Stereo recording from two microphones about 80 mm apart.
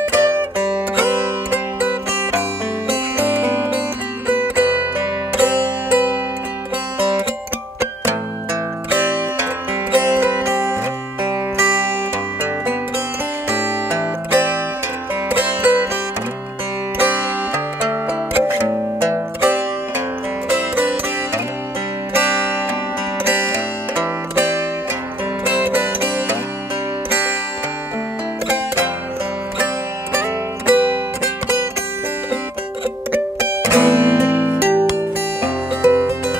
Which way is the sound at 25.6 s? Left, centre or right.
Right.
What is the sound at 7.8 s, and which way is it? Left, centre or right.
Music, right.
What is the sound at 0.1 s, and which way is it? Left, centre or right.
Music, right.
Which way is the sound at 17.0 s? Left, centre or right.
Right.